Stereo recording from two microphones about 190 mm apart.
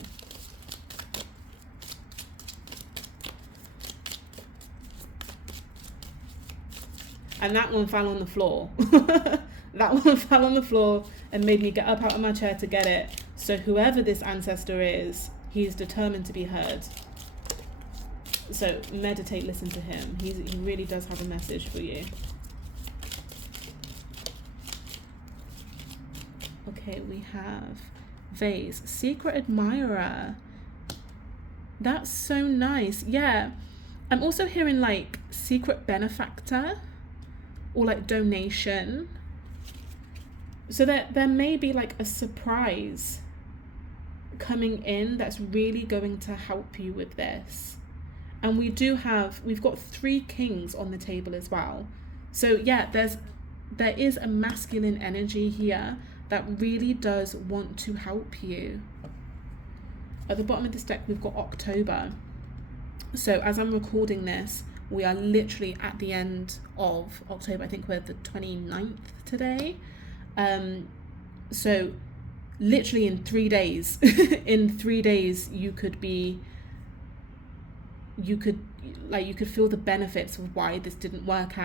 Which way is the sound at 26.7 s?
50° right (ahead or behind).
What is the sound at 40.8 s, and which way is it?
Speech, 50° right (ahead or behind).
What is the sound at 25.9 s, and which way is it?
Scissors, 30° right (ahead or behind).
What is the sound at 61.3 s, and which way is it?
A woman's voice, 55° right (ahead or behind).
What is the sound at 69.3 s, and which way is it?
Speech, 75° right (ahead or behind).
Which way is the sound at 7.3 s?
50° right (ahead or behind).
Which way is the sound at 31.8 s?
55° right (ahead or behind).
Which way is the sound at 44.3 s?
50° right (ahead or behind).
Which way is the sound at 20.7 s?
50° right (ahead or behind).